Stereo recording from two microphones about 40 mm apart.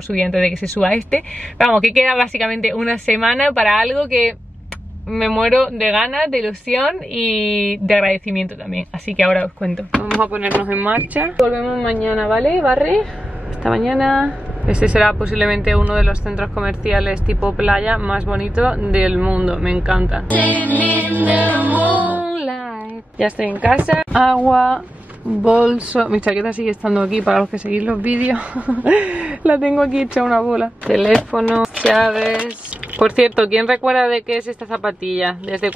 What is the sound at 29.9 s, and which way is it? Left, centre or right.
Speech, right.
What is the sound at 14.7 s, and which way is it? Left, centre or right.
Speech, right.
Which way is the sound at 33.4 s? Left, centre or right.
Centre.